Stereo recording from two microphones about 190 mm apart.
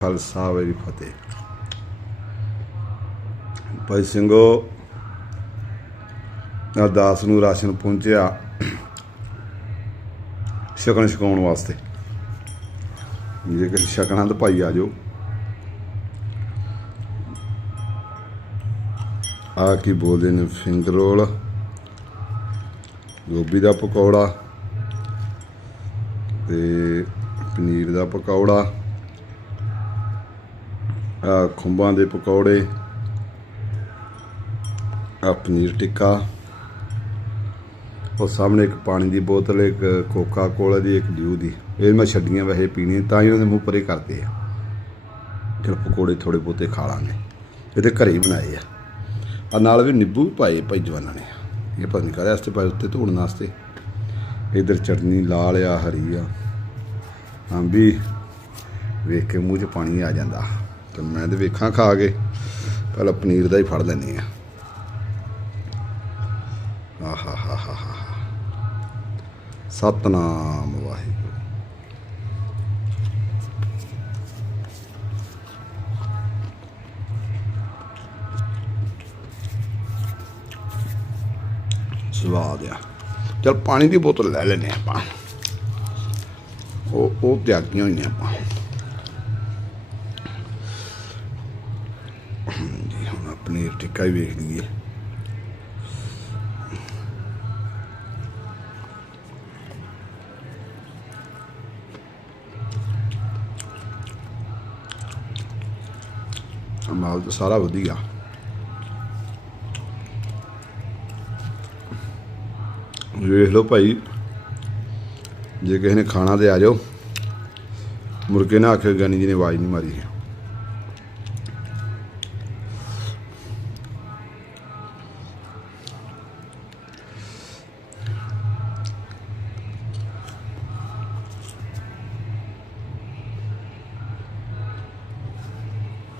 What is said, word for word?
ਖਾਲਸਾ ਵਾਹਿਗੁਰੂ ਜੀ ਫਤਿਹ। ਭਾਈ ਸਿੰਘੋ, ਅਰਦਾਸ ਨੂੰ ਰਾਸ਼ਨ ਪਹੁੰਚਿਆ ਛਕਣ ਛਕਾਉਣ ਵਾਸਤੇ। ਜੇ ਕਿਸੇ ਛਕਣਾ ਤਾਂ ਭਾਈ ਆ ਜਾਓ। ਆ ਕੀ ਬੋਲਦੇ ਨੇ, ਫਿੰਗਰ ਰੋਲ, ਗੋਭੀ ਦਾ ਪਕੌੜਾ ਤੇ ਪਨੀਰ ਦਾ ਪਕੌੜਾ, ਆ ਖੁੰਬਾਂ ਦੇ ਪਕੌੜੇ, ਆ ਪਨੀਰ ਟਿੱਕਾ, ਉਹ ਸਾਹਮਣੇ ਇੱਕ ਪਾਣੀ ਦੀ ਬੋਤਲ, ਇੱਕ ਕੋਕਾ ਕੋਲਾ ਦੀ, ਇੱਕ ਡਿਊ ਦੀ। ਇਹ ਮੈਂ ਛੱਡੀਆਂ ਵੈਸੇ ਪੀਣੀ, ਤਾਂ ਹੀ ਉਹਨਾਂ ਦੇ ਮੂੰਹ ਪਰੇ ਕਰਦੇ ਆ। ਚਲ ਪਕੌੜੇ ਥੋੜ੍ਹੇ ਬਹੁਤੇ ਖਾ ਲਾਂਗੇ, ਇਹ ਤਾਂ ਘਰੇ ਹੀ ਬਣਾਏ ਆ। ਆ ਨਾਲ ਵੀ ਨਿੰਬੂ ਵੀ ਪਾਏ ਭਾਈ ਜਵਾਨਾਂ ਨੇ, ਇਹ ਪਤਾ ਨਹੀਂ ਕਾਹਦੇ ਵਾਸਤੇ ਪਾਏ, ਉੱਤੇ ਧੋਣ ਵਾਸਤੇ। ਇੱਧਰ ਚਟਨੀ ਲਾਲ ਆ, ਹਰੀ ਆ। ਹਾਂ ਵੀ ਵੇਖ ਕੇ ਮੂੰਹ 'ਚ ਪਾਣੀ ਆ ਜਾਂਦਾ। ਤੇ ਮੈਂ ਤਾਂ ਵੇਖਾਂ ਖਾ ਕੇ, ਪਹਿਲਾਂ ਪਨੀਰ ਦਾ ਹੀ ਫੜ ਲੈਂਦੇ ਹਾਂ। ਆਹ ਹਾ ਹਾ ਹਾ ਹਾ ਸਤਨਾਮ ਵਾਹਿਗੁਰੂ। ਸਵਾਦ ਆ। ਚਲ ਪਾਣੀ ਦੀ ਬੋਤਲ ਲੈ ਲੈਂਦੇ ਆਪਾਂ, ਉਹ ਉਹ ਤਿਆਗੀਆਂ ਹੋਈਆਂ ਆਪਾਂ। ਜੀ ਹੁਣ ਪਨੀਰ ਟਿੱਕਾ ਹੀ ਵੇਖ ਲਈਏ। ਮਾਲ ਤਾਂ ਸਾਰਾ ਵਧੀਆ। ਵੇਖ ਲਓ ਭਾਈ, ਜੇ ਕਿਸੇ ਨੇ ਖਾਣਾ ਤੇ ਆ ਜਾਓ। ਮੁਰਗੇ ਨਾ ਆਖੇ ਗਾਨੀ ਜੀ ਨੇ ਆਵਾਜ਼ ਨਹੀਂ ਮਾਰੀ।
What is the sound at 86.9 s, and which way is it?
Speech, 15° left (ahead or behind).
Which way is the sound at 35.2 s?
25° left (ahead or behind).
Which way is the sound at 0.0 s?
Centre (ahead or behind).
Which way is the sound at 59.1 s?
15° left (ahead or behind).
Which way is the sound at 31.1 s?
15° left (ahead or behind).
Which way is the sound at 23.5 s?
25° left (ahead or behind).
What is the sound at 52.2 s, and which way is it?
Speech, 30° left (ahead or behind).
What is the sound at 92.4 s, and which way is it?
Speech, 5° right (ahead or behind).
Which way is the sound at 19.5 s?
25° left (ahead or behind).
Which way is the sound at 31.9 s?
30° left (ahead or behind).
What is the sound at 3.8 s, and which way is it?
Speech, 20° left (ahead or behind).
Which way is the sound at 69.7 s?
5° left (ahead or behind).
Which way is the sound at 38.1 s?
10° left (ahead or behind).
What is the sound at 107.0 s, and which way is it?
Speech, 5° left (ahead or behind).